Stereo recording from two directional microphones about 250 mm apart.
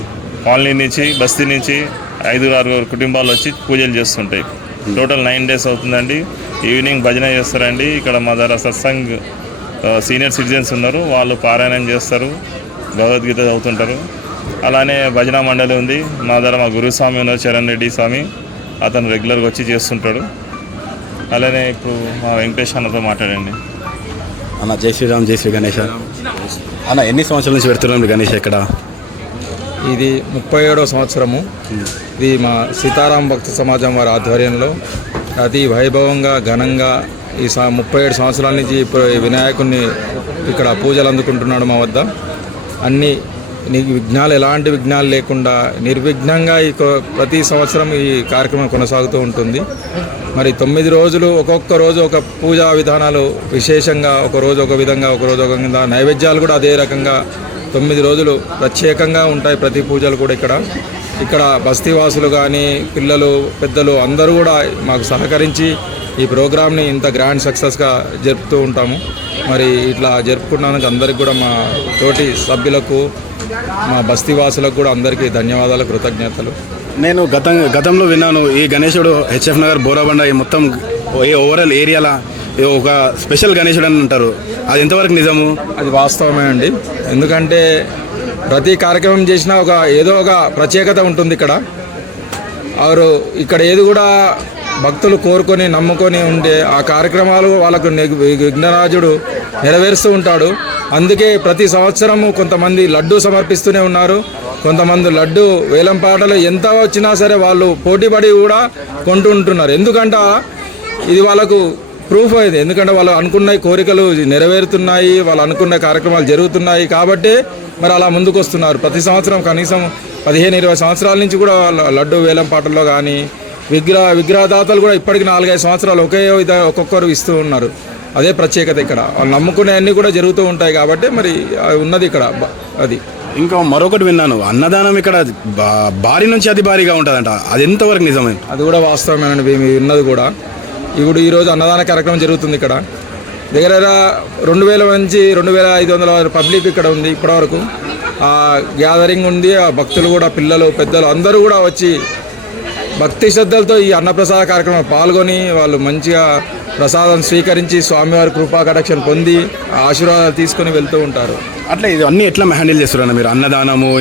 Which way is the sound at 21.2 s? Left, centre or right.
Left.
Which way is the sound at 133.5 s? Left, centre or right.
Centre.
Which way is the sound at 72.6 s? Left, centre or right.
Left.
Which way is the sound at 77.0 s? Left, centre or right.
Left.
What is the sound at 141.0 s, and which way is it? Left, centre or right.
A man's voice, left.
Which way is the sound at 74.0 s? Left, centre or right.
Left.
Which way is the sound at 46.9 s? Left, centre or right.
Left.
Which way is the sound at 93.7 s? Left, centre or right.
Left.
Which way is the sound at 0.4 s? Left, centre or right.
Left.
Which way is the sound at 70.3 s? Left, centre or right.
Left.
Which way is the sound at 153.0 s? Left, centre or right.
Left.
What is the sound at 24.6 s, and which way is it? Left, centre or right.
Speech, left.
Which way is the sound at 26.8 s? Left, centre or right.
Centre.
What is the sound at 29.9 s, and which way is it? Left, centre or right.
Speech, left.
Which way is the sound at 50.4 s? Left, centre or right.
Left.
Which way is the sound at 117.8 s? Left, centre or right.
Left.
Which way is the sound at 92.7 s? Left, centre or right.
Left.